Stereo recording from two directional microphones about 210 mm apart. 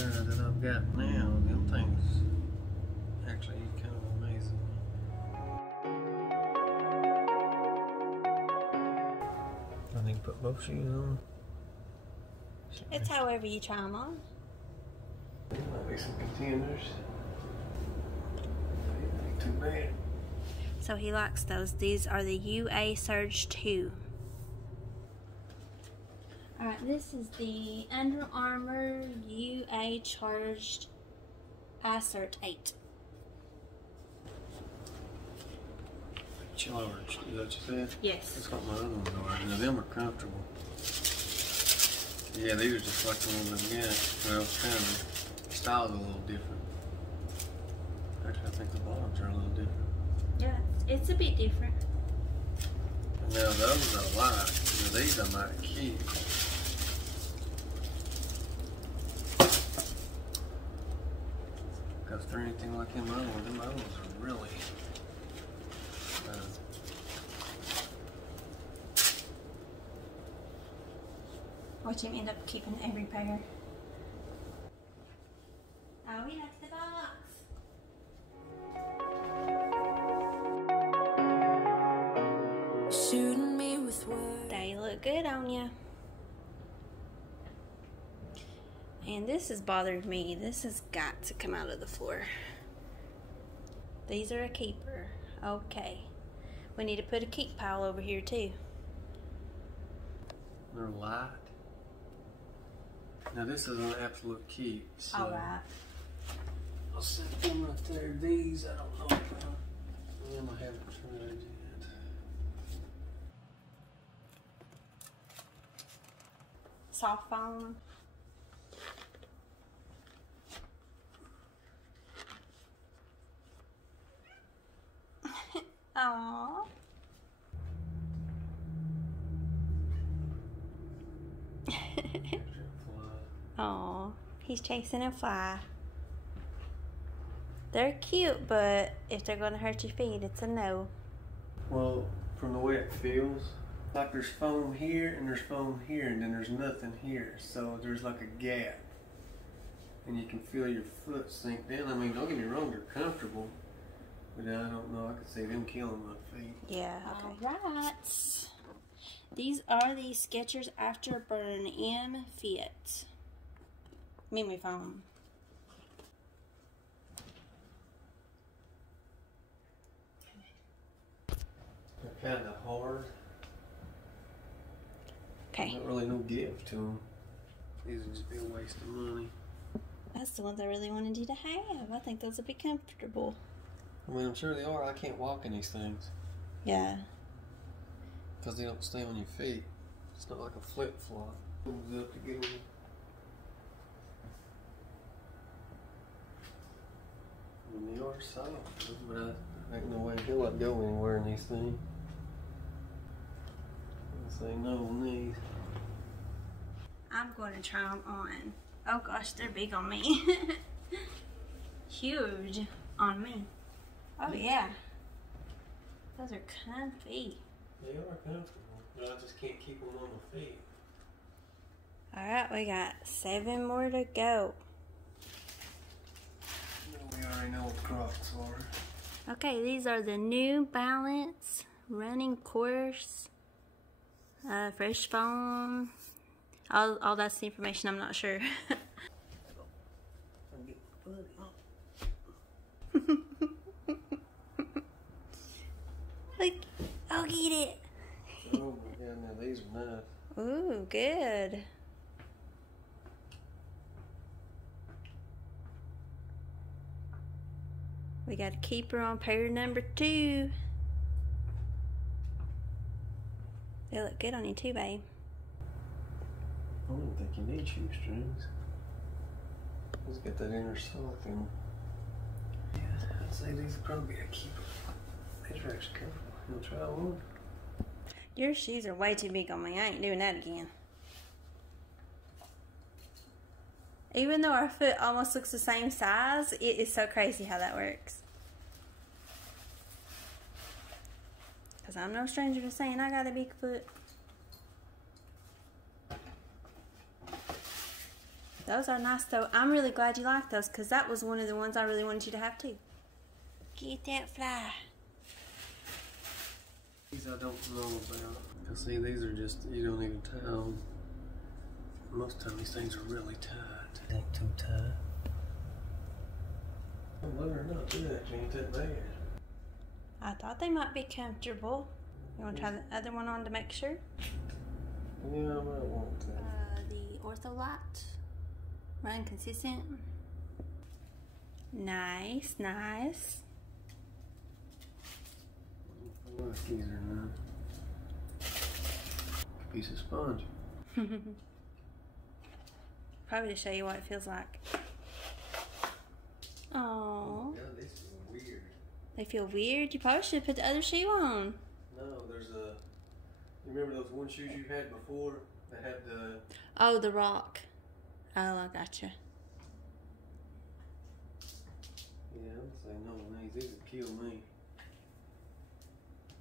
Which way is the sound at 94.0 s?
5° right (ahead or behind).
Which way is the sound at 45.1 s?
Centre (ahead or behind).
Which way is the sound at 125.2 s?
15° left (ahead or behind).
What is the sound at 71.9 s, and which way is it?
A woman's voice, 15° left (ahead or behind).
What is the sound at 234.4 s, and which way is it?
A woman's voice, 10° right (ahead or behind).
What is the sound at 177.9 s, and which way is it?
Speech, 5° right (ahead or behind).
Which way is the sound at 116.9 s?
25° left (ahead or behind).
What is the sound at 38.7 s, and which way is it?
Speech, centre (ahead or behind).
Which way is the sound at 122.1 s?
Centre (ahead or behind).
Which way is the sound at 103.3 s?
10° right (ahead or behind).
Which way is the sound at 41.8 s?
Centre (ahead or behind).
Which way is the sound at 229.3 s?
10° right (ahead or behind).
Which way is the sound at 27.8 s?
20° left (ahead or behind).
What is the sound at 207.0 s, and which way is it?
A woman's voice, centre (ahead or behind).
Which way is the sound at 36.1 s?
Centre (ahead or behind).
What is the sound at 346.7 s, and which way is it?
Speech, 25° right (ahead or behind).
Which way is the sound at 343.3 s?
10° right (ahead or behind).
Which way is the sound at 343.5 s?
10° right (ahead or behind).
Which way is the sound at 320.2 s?
5° right (ahead or behind).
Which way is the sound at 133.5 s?
5° right (ahead or behind).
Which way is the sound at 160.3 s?
35° left (ahead or behind).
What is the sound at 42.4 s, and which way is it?
Speech, centre (ahead or behind).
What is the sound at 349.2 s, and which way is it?
Speech, 35° right (ahead or behind).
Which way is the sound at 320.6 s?
Centre (ahead or behind).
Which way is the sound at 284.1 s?
15° right (ahead or behind).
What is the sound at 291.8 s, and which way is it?
A woman's voice, 10° right (ahead or behind).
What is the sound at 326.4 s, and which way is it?
A woman's voice, 15° right (ahead or behind).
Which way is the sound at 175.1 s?
5° left (ahead or behind).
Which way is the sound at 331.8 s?
5° right (ahead or behind).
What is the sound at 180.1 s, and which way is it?
Speech, 35° left (ahead or behind).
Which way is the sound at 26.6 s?
35° left (ahead or behind).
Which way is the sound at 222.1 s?
5° right (ahead or behind).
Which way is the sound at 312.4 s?
20° right (ahead or behind).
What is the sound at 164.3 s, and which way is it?
A woman's voice, 25° left (ahead or behind).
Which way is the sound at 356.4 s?
30° right (ahead or behind).